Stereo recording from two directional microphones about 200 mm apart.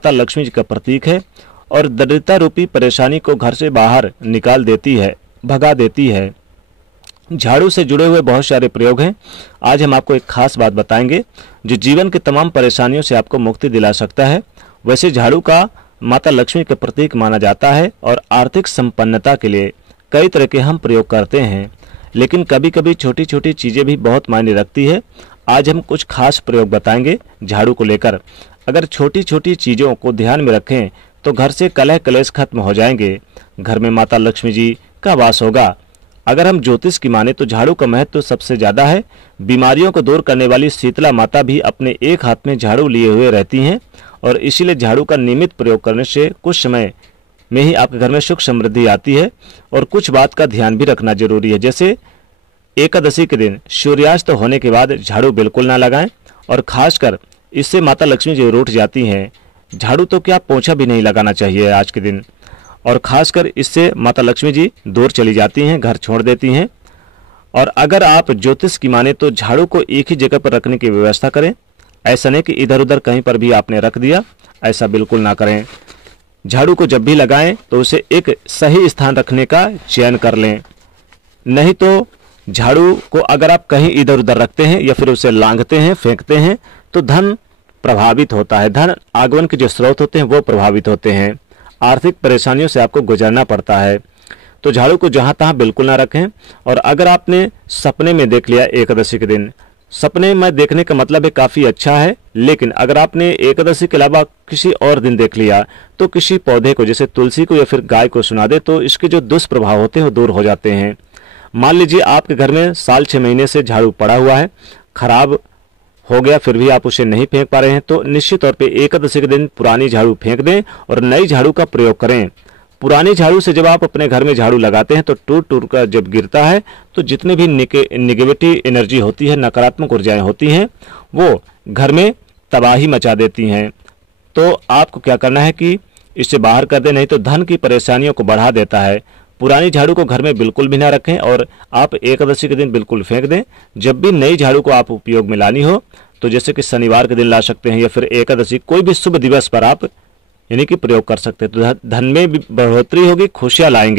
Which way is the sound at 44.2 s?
45° right (ahead or behind).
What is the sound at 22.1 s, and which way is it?
Speech, 40° right (ahead or behind).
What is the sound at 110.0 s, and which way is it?
Speech, 35° right (ahead or behind).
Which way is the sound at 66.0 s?
45° right (ahead or behind).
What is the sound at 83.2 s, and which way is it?
Speech, 50° right (ahead or behind).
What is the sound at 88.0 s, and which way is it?
A man's voice, 40° right (ahead or behind).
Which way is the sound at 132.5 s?
45° right (ahead or behind).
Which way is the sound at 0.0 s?
40° right (ahead or behind).